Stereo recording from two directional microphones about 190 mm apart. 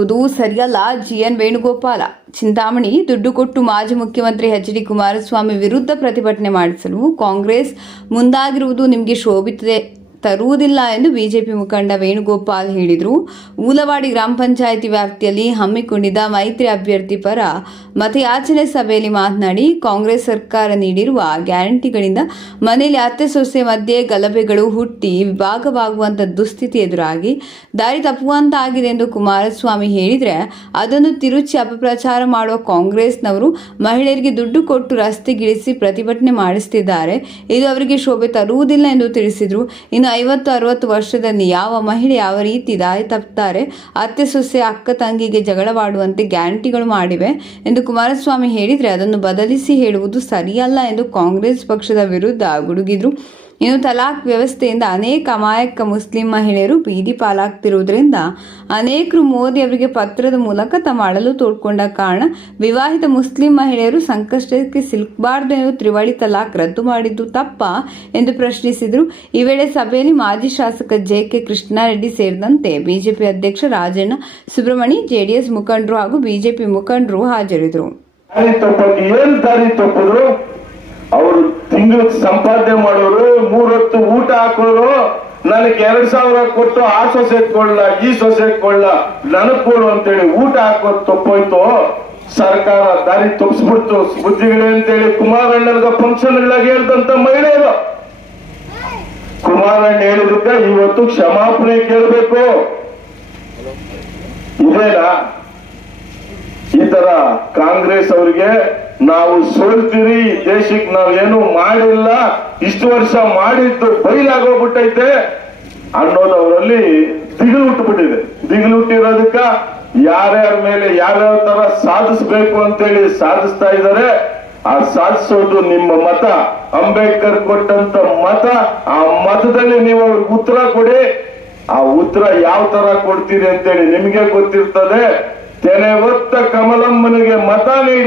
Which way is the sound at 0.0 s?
5° right (ahead or behind).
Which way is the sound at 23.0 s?
Centre (ahead or behind).